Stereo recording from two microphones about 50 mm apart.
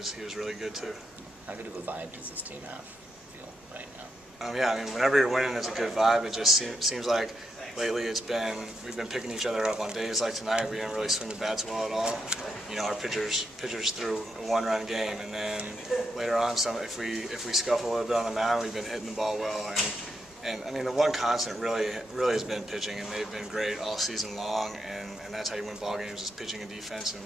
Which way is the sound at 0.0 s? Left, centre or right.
Centre.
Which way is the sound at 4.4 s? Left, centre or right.
Centre.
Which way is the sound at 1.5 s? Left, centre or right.
Right.